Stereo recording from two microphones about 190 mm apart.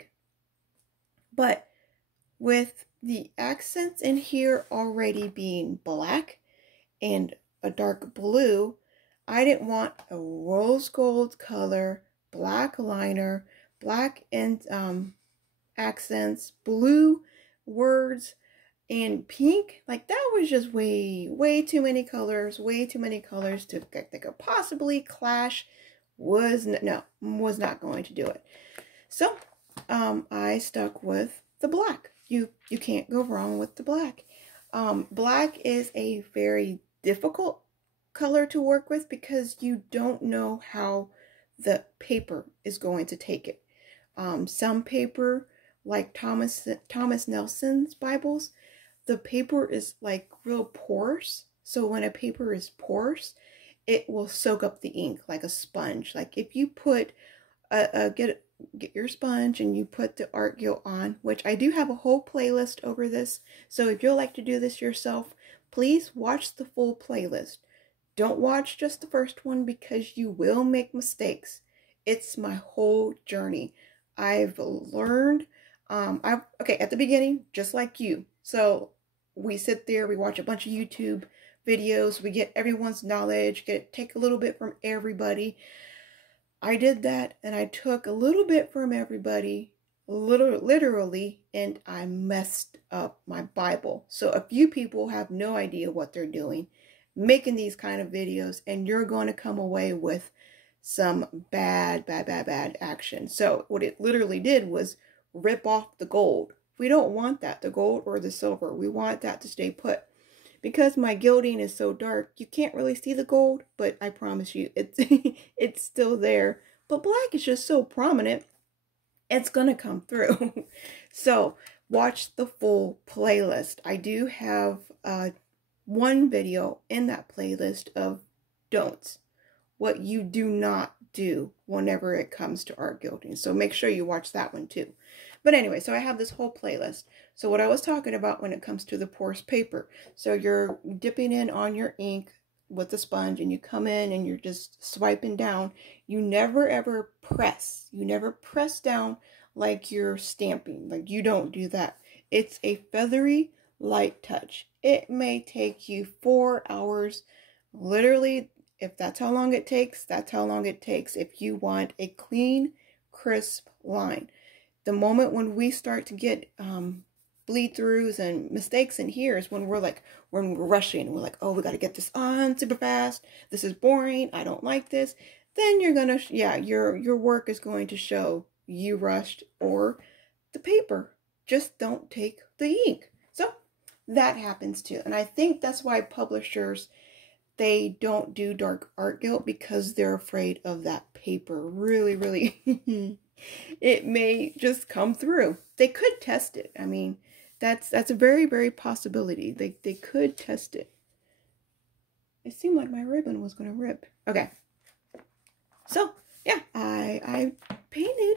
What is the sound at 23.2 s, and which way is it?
Speech, 45° right (ahead or behind).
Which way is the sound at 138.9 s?
50° right (ahead or behind).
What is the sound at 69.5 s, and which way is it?
Speech, 45° right (ahead or behind).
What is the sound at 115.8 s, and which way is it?
Speech, 40° right (ahead or behind).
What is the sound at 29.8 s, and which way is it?
Speech, 45° right (ahead or behind).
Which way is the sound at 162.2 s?
50° right (ahead or behind).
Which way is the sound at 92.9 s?
50° right (ahead or behind).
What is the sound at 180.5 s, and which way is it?
Speech, 55° right (ahead or behind).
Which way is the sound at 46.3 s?
45° right (ahead or behind).